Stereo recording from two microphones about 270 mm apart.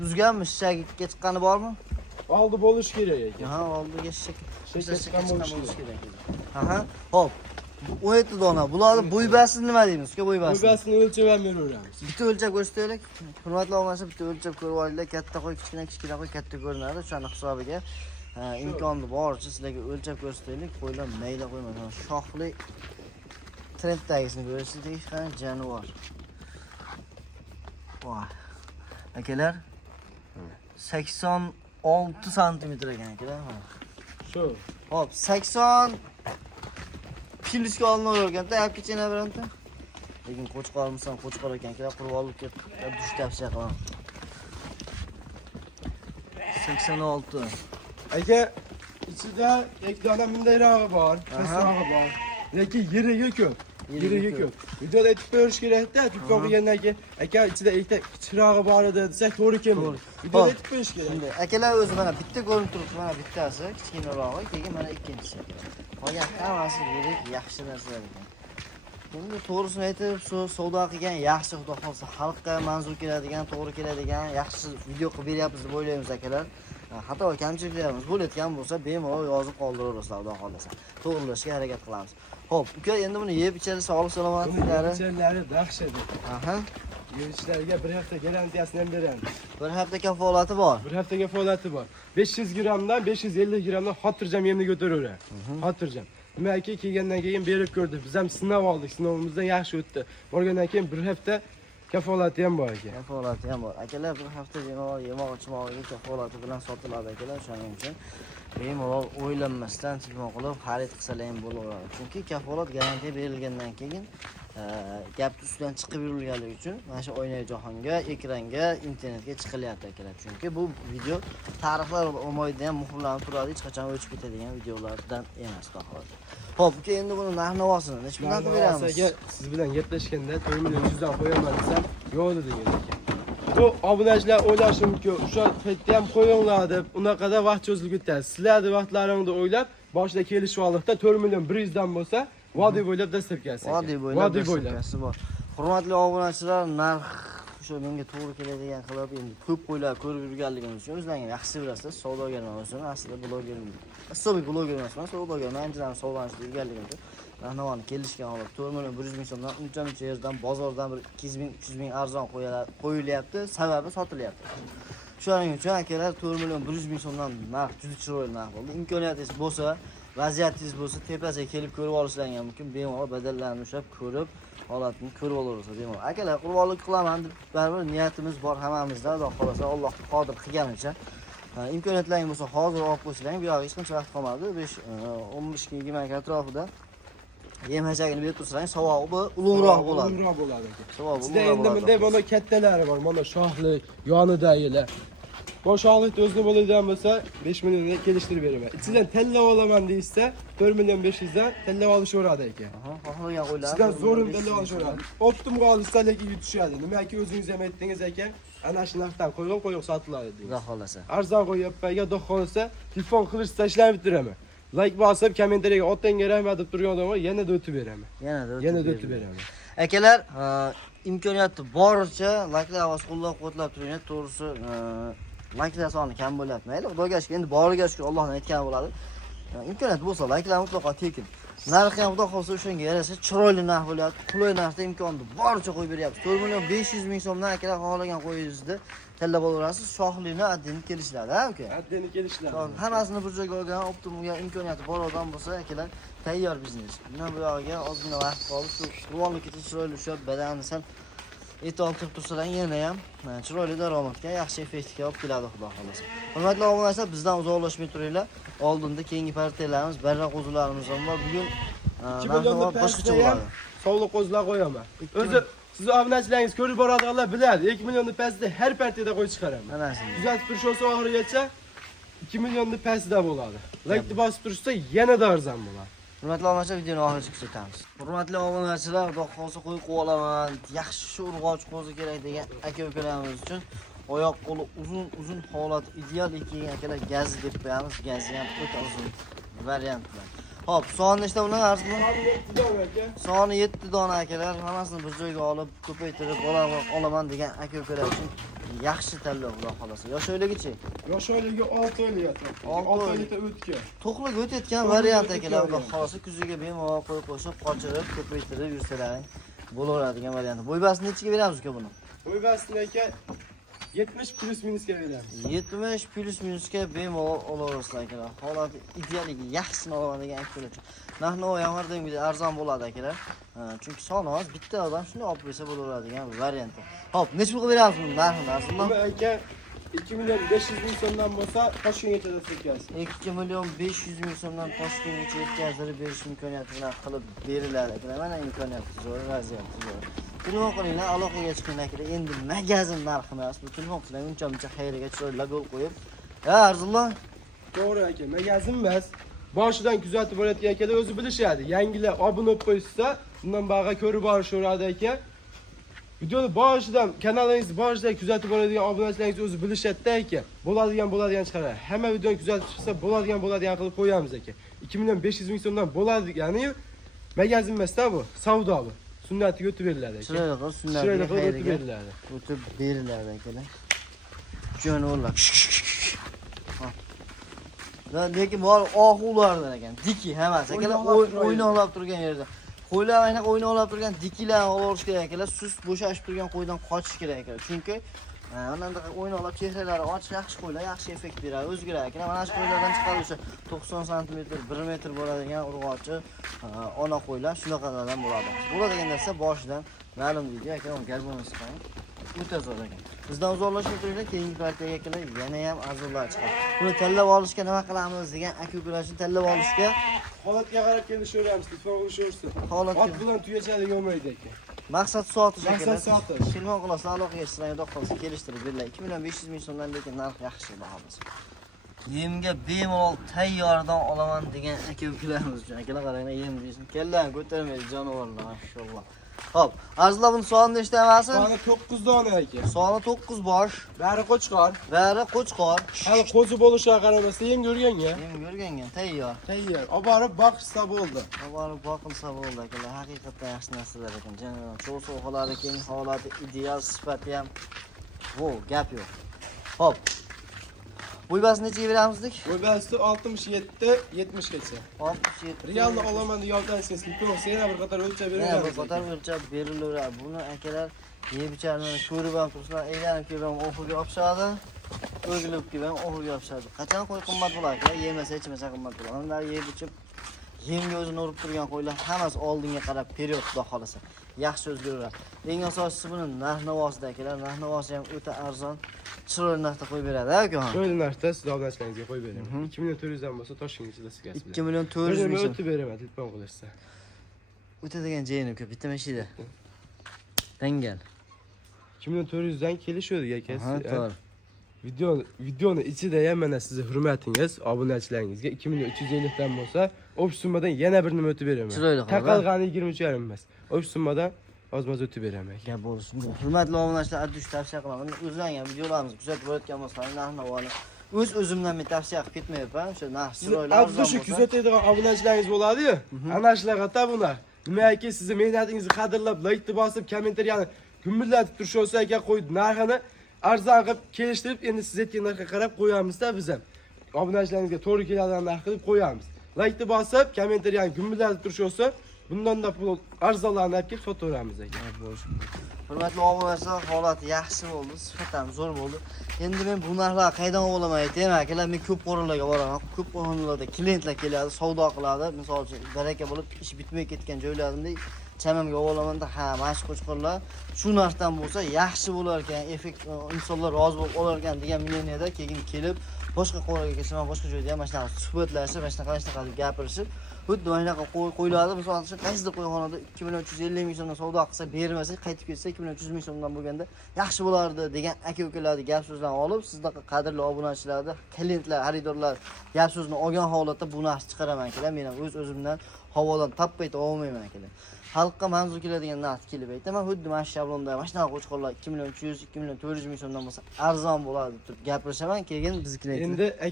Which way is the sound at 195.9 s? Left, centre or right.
Right.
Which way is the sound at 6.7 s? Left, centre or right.
Centre.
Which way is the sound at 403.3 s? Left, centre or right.
Centre.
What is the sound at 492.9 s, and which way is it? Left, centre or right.
Speech, centre.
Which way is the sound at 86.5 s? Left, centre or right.
Centre.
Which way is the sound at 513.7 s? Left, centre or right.
Right.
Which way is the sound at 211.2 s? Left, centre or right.
Centre.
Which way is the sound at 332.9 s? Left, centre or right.
Centre.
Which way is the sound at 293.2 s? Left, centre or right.
Centre.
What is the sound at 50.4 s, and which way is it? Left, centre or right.
Speech, right.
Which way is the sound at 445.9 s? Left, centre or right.
Centre.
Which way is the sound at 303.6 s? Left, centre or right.
Centre.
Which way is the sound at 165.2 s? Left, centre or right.
Centre.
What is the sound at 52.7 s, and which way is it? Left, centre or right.
Speech, right.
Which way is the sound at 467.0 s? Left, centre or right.
Centre.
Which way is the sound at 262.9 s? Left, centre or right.
Centre.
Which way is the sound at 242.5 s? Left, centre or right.
Centre.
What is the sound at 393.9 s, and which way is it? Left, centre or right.
Speech, centre.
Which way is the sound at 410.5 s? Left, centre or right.
Right.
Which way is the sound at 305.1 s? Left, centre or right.
Centre.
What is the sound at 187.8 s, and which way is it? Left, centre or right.
Speech, centre.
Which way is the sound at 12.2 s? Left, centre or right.
Centre.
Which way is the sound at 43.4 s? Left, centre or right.
Centre.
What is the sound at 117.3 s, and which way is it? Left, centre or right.
Speech, centre.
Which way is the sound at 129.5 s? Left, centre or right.
Centre.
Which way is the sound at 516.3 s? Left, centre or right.
Centre.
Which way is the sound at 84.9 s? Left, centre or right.
Right.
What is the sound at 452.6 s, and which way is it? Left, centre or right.
Speech, right.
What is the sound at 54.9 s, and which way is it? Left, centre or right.
Speech, right.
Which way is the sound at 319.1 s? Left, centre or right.
Centre.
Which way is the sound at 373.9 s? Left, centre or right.
Right.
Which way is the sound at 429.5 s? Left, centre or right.
Centre.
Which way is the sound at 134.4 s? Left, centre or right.
Left.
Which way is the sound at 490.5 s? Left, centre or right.
Centre.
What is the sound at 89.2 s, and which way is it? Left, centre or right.
Speech, centre.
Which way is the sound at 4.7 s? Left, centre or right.
Left.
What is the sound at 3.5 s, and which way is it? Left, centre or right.
Speech, centre.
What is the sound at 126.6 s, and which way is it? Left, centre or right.
Speech, centre.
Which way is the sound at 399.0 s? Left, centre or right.
Centre.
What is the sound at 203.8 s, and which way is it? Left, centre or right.
Speech, right.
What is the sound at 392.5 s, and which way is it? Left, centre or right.
Speech, centre.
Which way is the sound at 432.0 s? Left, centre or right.
Right.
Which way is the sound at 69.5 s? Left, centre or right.
Centre.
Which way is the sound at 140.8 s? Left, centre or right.
Centre.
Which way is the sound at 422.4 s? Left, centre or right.
Centre.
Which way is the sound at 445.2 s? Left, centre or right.
Centre.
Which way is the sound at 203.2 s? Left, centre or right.
Centre.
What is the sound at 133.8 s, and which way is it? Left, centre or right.
Speech, centre.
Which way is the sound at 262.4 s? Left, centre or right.
Right.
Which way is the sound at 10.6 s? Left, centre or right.
Left.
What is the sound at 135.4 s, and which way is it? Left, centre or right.
Speech, centre.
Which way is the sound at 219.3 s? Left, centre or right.
Centre.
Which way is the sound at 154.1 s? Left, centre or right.
Centre.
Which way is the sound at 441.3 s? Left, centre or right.
Centre.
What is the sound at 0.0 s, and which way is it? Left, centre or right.
Speech, centre.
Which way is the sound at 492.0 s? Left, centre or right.
Centre.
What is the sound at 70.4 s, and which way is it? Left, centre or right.
Speech, centre.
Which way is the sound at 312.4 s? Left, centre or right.
Right.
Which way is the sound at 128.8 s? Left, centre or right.
Right.